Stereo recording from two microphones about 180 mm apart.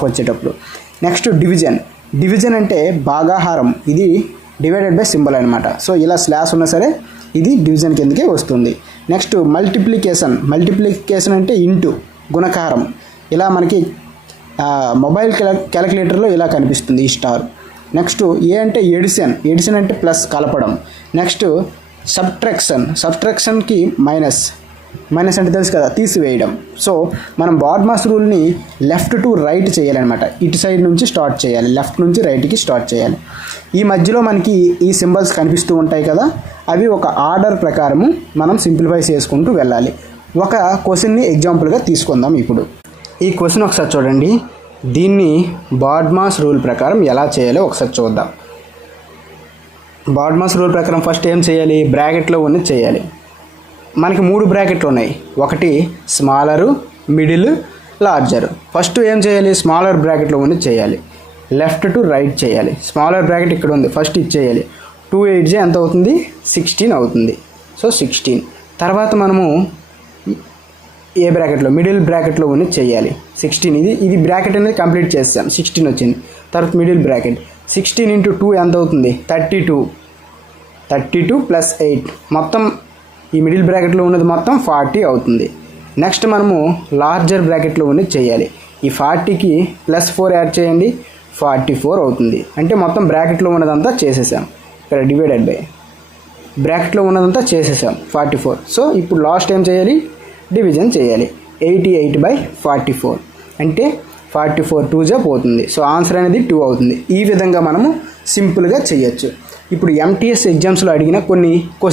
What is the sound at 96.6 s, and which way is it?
Speech, 10° right (ahead or behind).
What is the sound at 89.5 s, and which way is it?
Speech, 10° right (ahead or behind).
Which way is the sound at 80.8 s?
10° right (ahead or behind).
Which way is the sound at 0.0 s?
15° right (ahead or behind).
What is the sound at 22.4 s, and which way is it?
Speech, 25° right (ahead or behind).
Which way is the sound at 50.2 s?
20° right (ahead or behind).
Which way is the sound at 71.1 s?
10° right (ahead or behind).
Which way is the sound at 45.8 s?
Centre (ahead or behind).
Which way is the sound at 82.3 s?
Centre (ahead or behind).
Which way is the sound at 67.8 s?
10° right (ahead or behind).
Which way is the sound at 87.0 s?
10° right (ahead or behind).